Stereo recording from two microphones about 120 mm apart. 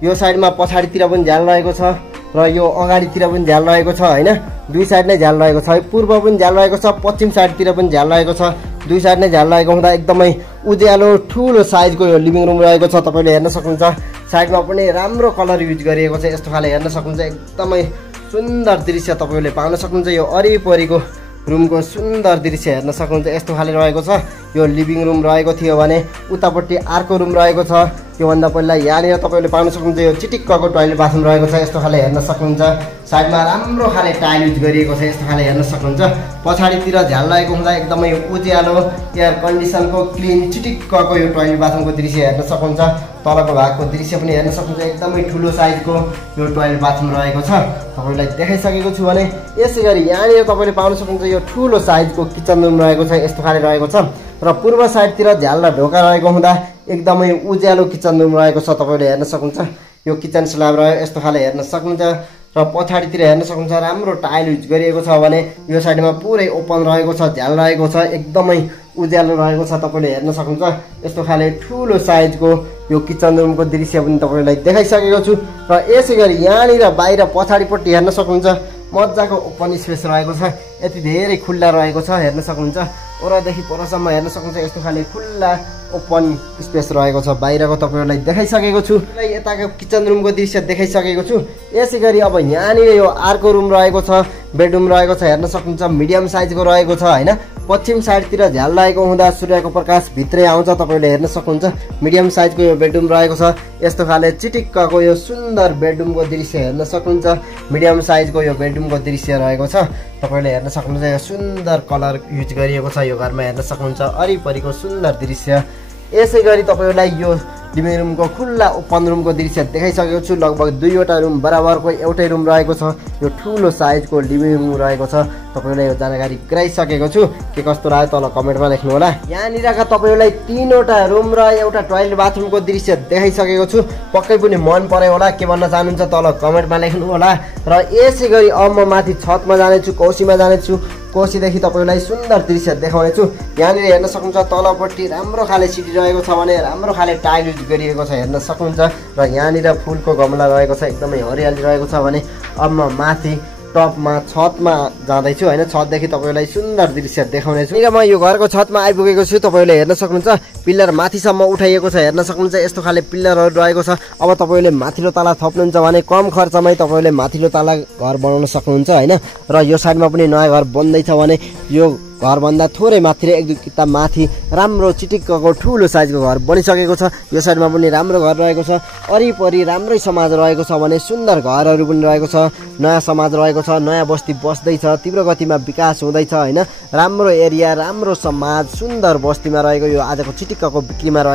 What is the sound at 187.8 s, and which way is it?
Speech, 35° right (ahead or behind).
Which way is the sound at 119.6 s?
5° right (ahead or behind).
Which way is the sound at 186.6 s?
30° right (ahead or behind).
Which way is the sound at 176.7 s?
25° right (ahead or behind).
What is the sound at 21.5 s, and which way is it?
Speech, centre (ahead or behind).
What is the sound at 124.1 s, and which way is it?
Speech, 25° right (ahead or behind).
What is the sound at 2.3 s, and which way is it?
A man's voice, 30° right (ahead or behind).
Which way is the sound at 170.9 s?
75° right (ahead or behind).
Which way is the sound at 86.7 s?
30° right (ahead or behind).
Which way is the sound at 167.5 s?
50° right (ahead or behind).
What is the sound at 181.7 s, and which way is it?
Speech, 60° right (ahead or behind).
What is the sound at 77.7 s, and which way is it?
A woman's voice, 10° right (ahead or behind).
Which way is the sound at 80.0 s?
20° left (ahead or behind).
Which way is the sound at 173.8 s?
35° right (ahead or behind).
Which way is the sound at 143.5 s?
5° right (ahead or behind).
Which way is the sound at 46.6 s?
Centre (ahead or behind).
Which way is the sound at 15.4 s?
15° right (ahead or behind).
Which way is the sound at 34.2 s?
5° left (ahead or behind).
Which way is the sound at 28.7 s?
5° right (ahead or behind).